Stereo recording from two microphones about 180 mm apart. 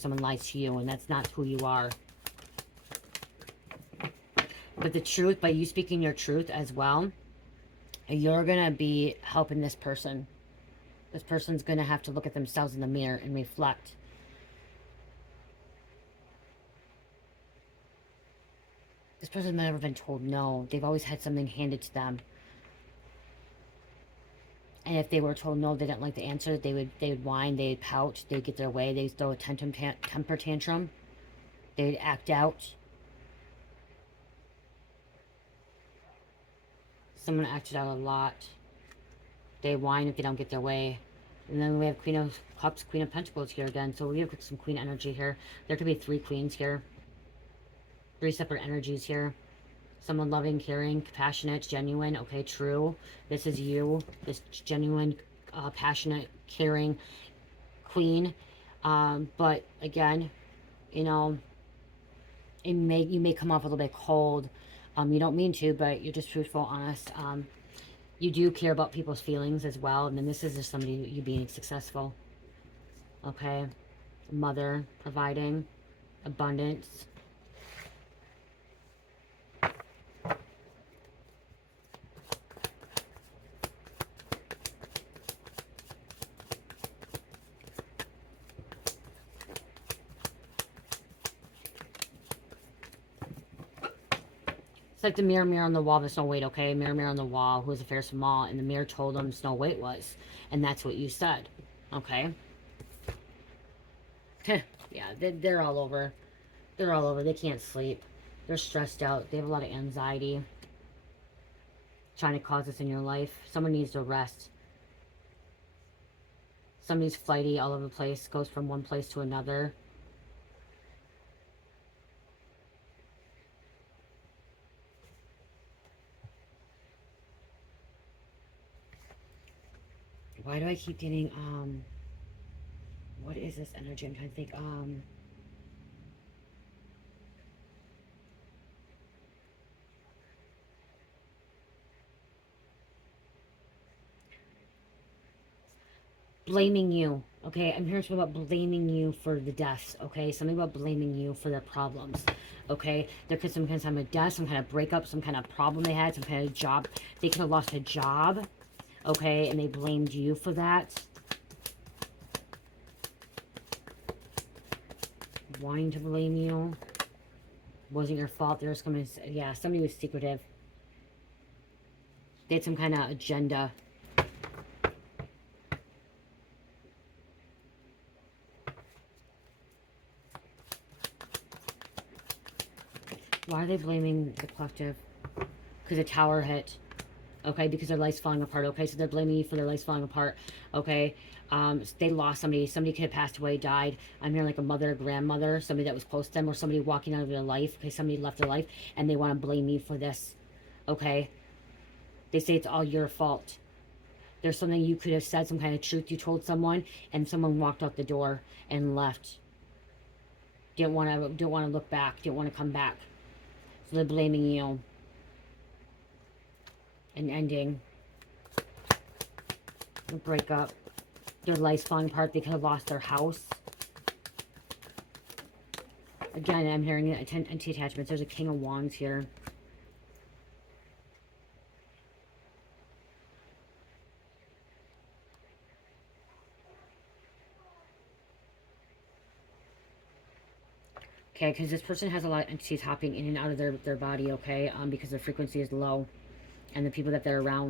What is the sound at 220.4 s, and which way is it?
Speech, 40° left (ahead or behind).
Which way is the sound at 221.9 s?
40° left (ahead or behind).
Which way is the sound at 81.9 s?
20° left (ahead or behind).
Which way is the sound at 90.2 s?
20° left (ahead or behind).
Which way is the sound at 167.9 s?
40° left (ahead or behind).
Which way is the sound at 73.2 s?
35° left (ahead or behind).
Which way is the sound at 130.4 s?
45° left (ahead or behind).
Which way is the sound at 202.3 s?
40° left (ahead or behind).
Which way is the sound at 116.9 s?
35° left (ahead or behind).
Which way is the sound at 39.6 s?
40° left (ahead or behind).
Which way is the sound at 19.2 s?
45° left (ahead or behind).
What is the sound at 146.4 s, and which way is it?
Speech, 40° left (ahead or behind).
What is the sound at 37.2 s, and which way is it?
Speech, 40° left (ahead or behind).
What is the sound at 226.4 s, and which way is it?
Speech, 40° left (ahead or behind).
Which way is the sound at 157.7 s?
40° left (ahead or behind).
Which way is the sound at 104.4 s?
50° left (ahead or behind).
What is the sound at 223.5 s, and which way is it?
Shuffling cards, 15° left (ahead or behind).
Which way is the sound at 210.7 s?
40° left (ahead or behind).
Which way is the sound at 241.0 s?
50° left (ahead or behind).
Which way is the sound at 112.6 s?
35° left (ahead or behind).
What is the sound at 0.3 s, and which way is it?
Speech, 40° left (ahead or behind).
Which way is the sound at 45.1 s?
35° left (ahead or behind).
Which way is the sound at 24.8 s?
45° left (ahead or behind).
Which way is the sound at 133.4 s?
40° left (ahead or behind).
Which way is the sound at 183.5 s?
35° left (ahead or behind).